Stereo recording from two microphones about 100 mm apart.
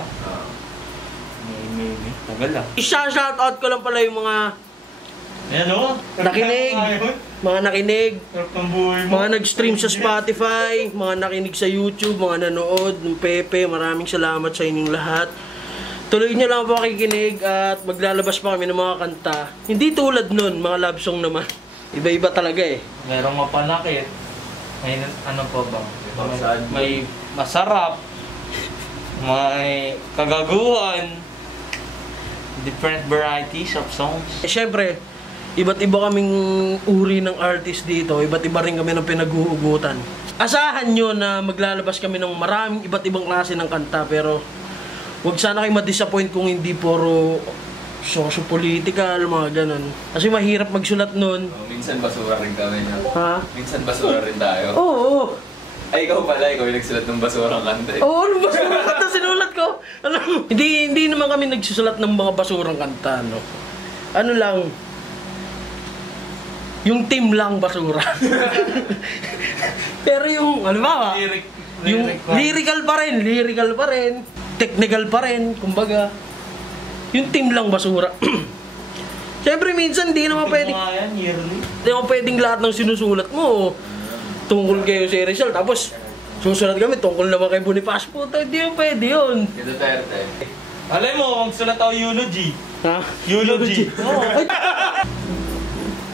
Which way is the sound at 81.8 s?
Centre (ahead or behind).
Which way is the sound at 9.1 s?
10° left (ahead or behind).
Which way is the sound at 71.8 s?
5° right (ahead or behind).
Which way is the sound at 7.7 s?
Centre (ahead or behind).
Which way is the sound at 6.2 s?
10° right (ahead or behind).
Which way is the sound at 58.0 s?
20° left (ahead or behind).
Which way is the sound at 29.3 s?
Centre (ahead or behind).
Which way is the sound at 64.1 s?
10° right (ahead or behind).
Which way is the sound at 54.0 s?
45° left (ahead or behind).